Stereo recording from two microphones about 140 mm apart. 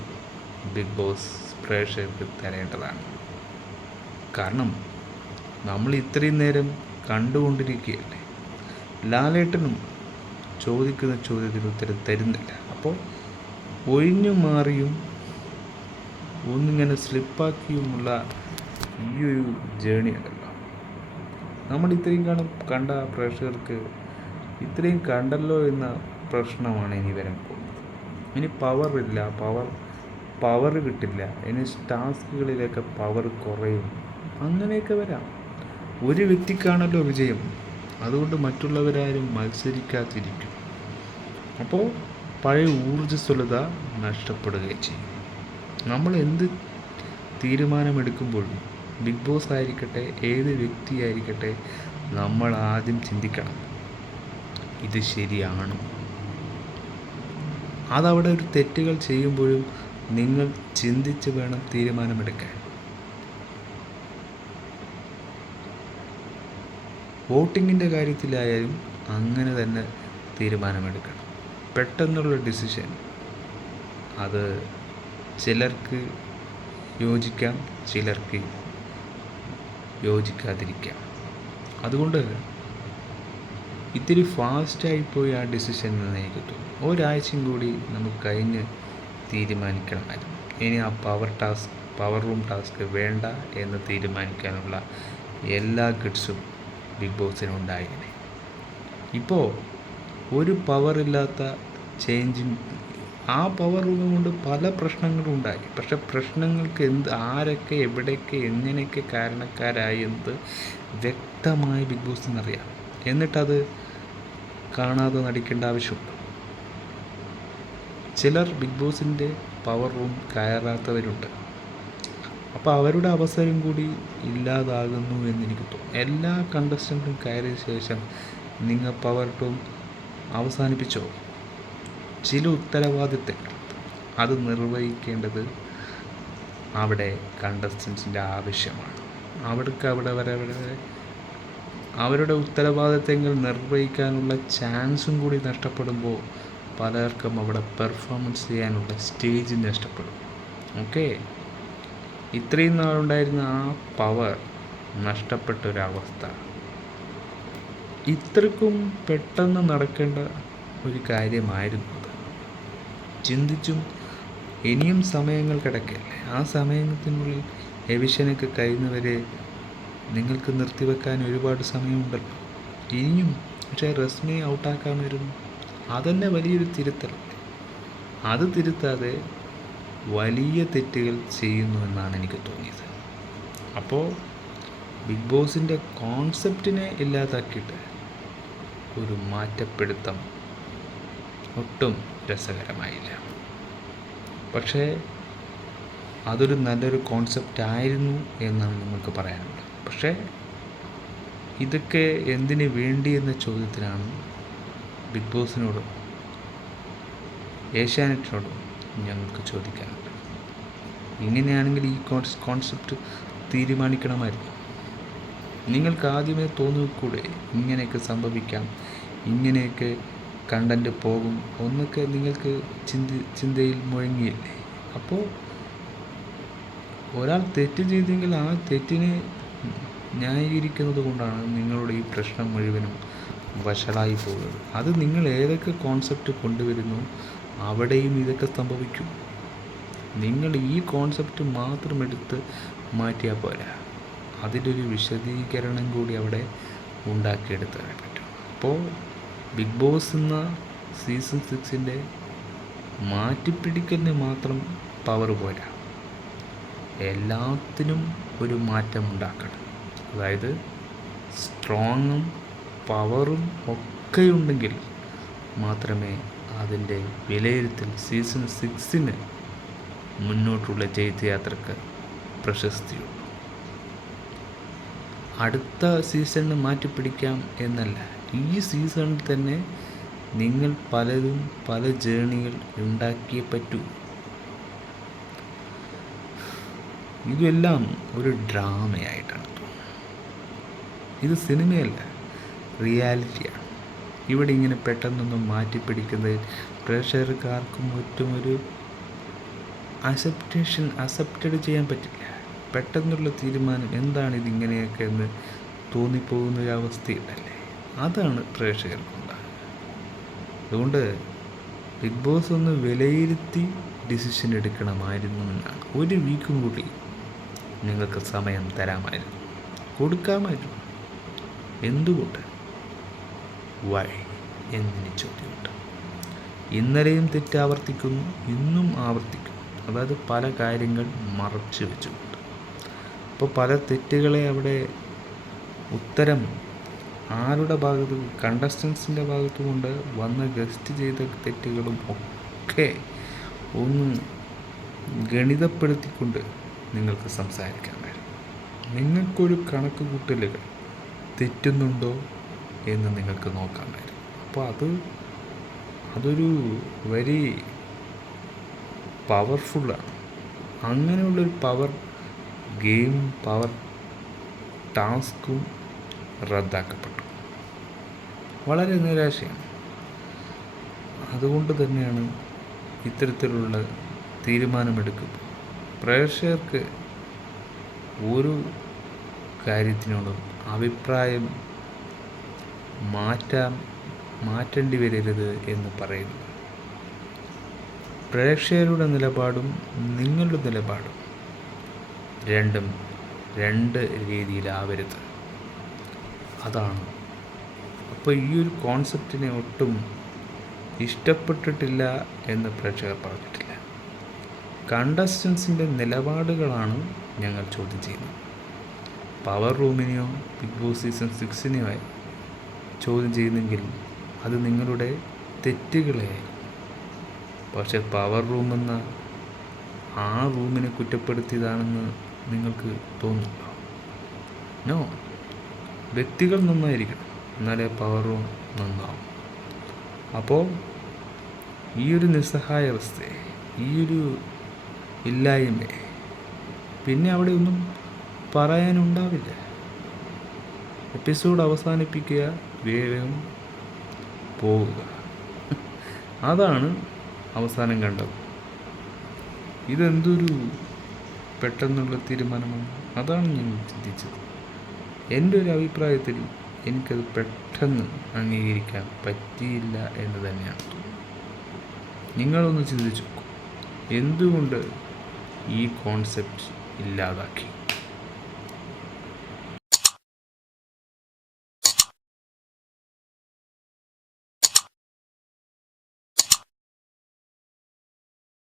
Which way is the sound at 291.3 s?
10° left (ahead or behind).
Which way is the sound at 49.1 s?
10° left (ahead or behind).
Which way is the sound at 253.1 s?
10° left (ahead or behind).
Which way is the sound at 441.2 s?
15° left (ahead or behind).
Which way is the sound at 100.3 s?
5° left (ahead or behind).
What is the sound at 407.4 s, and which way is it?
Speech, 15° left (ahead or behind).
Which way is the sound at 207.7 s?
10° left (ahead or behind).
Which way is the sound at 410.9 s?
20° left (ahead or behind).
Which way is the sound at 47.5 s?
5° left (ahead or behind).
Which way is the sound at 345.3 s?
10° left (ahead or behind).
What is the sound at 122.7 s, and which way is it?
Speech, 10° left (ahead or behind).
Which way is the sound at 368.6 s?
10° left (ahead or behind).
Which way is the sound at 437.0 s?
15° left (ahead or behind).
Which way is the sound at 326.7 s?
10° left (ahead or behind).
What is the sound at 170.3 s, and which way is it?
Speech, 10° left (ahead or behind).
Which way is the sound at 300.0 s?
15° left (ahead or behind).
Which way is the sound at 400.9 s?
15° left (ahead or behind).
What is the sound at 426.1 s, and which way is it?
Speech, 10° left (ahead or behind).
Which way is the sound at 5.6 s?
10° left (ahead or behind).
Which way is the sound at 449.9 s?
10° left (ahead or behind).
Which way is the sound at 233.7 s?
5° left (ahead or behind).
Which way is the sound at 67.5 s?
10° left (ahead or behind).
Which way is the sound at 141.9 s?
10° left (ahead or behind).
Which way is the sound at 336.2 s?
15° left (ahead or behind).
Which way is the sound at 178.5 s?
10° left (ahead or behind).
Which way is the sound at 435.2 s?
15° left (ahead or behind).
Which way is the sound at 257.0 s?
10° left (ahead or behind).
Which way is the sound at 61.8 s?
10° left (ahead or behind).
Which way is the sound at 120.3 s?
10° left (ahead or behind).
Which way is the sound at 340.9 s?
10° left (ahead or behind).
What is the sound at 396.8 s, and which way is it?
Speech, 15° left (ahead or behind).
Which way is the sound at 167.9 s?
10° left (ahead or behind).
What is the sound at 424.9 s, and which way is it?
Speech, 15° left (ahead or behind).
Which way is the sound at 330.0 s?
15° left (ahead or behind).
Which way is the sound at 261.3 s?
15° left (ahead or behind).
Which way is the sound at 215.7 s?
10° left (ahead or behind).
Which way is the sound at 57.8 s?
10° left (ahead or behind).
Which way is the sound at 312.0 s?
20° left (ahead or behind).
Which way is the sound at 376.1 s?
15° left (ahead or behind).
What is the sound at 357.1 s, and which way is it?
Speech, 15° left (ahead or behind).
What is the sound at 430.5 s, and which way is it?
Speech, 15° left (ahead or behind).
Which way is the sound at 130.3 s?
10° left (ahead or behind).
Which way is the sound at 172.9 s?
5° left (ahead or behind).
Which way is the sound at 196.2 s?
10° left (ahead or behind).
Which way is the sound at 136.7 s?
10° left (ahead or behind).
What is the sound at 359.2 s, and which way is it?
A man's voice, 15° left (ahead or behind).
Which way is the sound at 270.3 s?
10° left (ahead or behind).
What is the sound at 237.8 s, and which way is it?
Speech, 10° left (ahead or behind).